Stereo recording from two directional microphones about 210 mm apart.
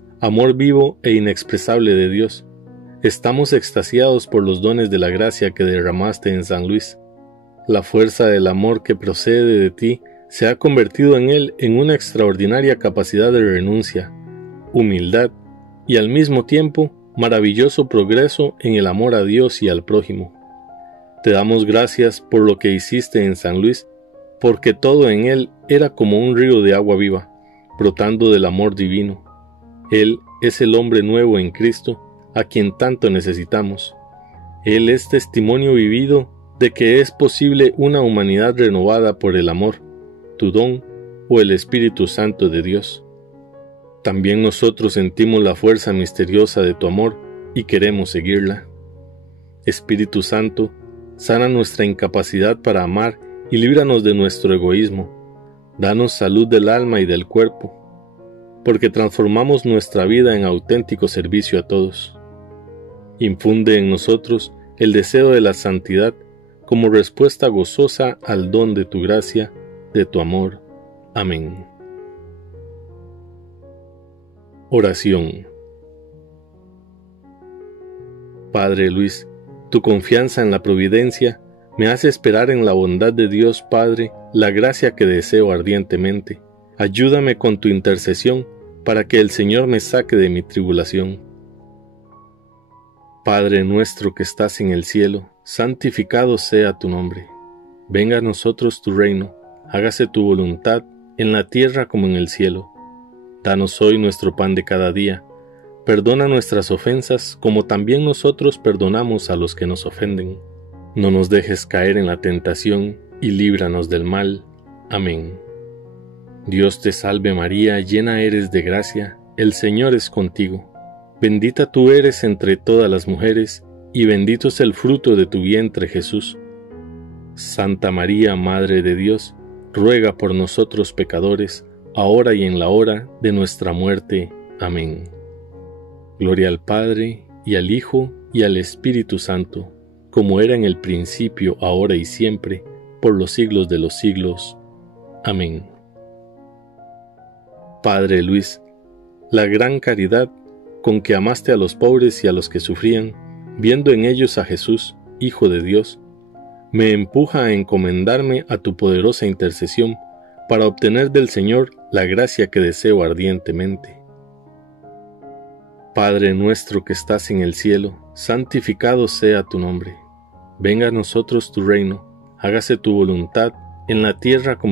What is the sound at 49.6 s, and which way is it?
Speech, 45° right (ahead or behind).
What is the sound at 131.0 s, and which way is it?
Speech, 45° right (ahead or behind).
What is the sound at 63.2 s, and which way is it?
Speech, 45° right (ahead or behind).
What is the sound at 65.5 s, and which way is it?
Speech, 45° right (ahead or behind).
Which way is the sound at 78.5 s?
45° right (ahead or behind).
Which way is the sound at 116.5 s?
45° right (ahead or behind).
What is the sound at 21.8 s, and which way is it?
Speech, 45° right (ahead or behind).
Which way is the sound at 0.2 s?
45° right (ahead or behind).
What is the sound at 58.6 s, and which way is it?
Speech, 45° right (ahead or behind).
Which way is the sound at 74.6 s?
45° right (ahead or behind).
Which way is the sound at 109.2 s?
45° right (ahead or behind).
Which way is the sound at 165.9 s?
45° right (ahead or behind).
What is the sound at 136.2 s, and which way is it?
Speech, 45° right (ahead or behind).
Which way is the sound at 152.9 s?
45° right (ahead or behind).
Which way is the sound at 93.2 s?
45° right (ahead or behind).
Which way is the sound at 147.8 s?
45° right (ahead or behind).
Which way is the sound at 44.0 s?
45° right (ahead or behind).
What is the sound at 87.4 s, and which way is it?
Speech, 45° right (ahead or behind).